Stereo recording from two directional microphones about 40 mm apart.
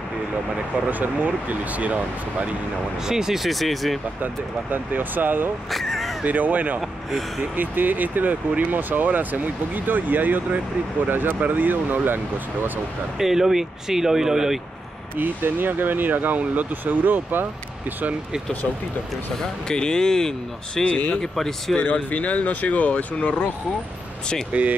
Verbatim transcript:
que lo manejó Roger Moore, que lo hicieron submarino, bueno, sí, sí, sí, sí, sí. Bastante, bastante osado. Pero bueno, este, este, este lo descubrimos ahora hace muy poquito y hay otro Esprit por allá perdido, uno blanco, si lo vas a buscar. Eh, lo vi, sí, lo vi, lo vi, lo vi. Y tenía que venir acá un Lotus Europa, que son estos autitos que ves acá. Qué lindo, sí, ¿sí? Que pareció. Pero el... al final no llegó, es uno rojo. Sí. Eh,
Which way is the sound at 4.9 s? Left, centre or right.
Right.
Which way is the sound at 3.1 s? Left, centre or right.
Centre.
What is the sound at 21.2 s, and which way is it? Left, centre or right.
Speech, centre.